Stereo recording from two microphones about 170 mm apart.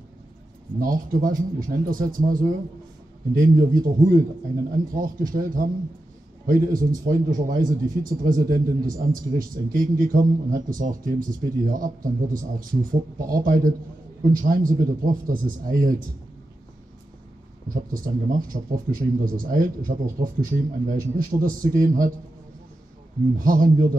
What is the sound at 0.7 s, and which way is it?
A man's voice, 55° right (ahead or behind).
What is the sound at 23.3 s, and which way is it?
A man's voice, 55° right (ahead or behind).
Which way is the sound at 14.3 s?
55° right (ahead or behind).